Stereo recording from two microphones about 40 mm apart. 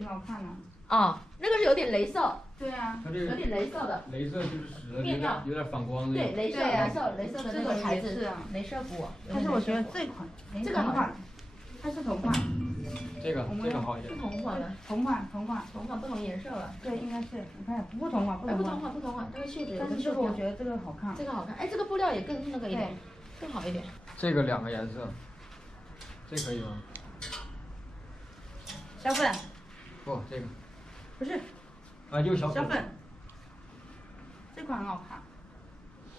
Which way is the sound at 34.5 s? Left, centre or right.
Centre.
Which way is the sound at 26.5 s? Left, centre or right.
Centre.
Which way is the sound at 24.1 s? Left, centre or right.
Left.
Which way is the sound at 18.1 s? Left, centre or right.
Centre.